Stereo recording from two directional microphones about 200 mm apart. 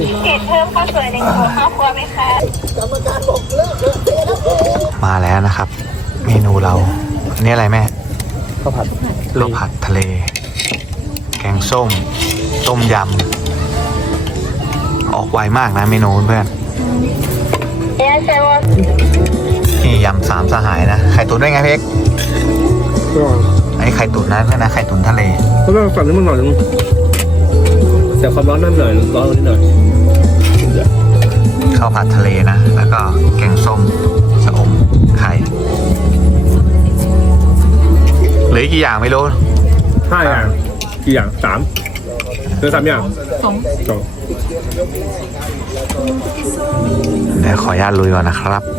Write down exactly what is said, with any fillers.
เกตเพิ่มข้าวสวยในครัวครอบครัวไหมคะกรรมการบอกเลิกมาแล้วนะครับเมนูเราอันนี้อะไรแม่ข้าวผัดข้าวผัดทะเลแกงส้มต้มยำออกไวมากนะเมนูเพื่อนนี่ยำสามสหายนะไข่ตุ๋นได้ไงเพ็กอันนี้ไข่ตุ๋นนะเพื่อนนะไข่ตุ๋นทะเลเพราะว่าฝั่งนี้มันหน่อยนึงแต่ความร้อนนั่นหน่อยร้อนนิดหน่อยข้าวผัดทะเลนะแล้วก็แกงส้มชะอมไข่เหลือกี่อย่างไม่รู้ห้าอย่างกี่อย่างสามเหลือสามอย่างสองสองเดี๋ยวขออนุญาตลุยก่อนนะครับ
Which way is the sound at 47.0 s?
5° left (ahead or behind).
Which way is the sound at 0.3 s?
30° left (ahead or behind).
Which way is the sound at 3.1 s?
15° right (ahead or behind).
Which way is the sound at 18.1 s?
50° left (ahead or behind).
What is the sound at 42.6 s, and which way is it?
Speech, centre (ahead or behind).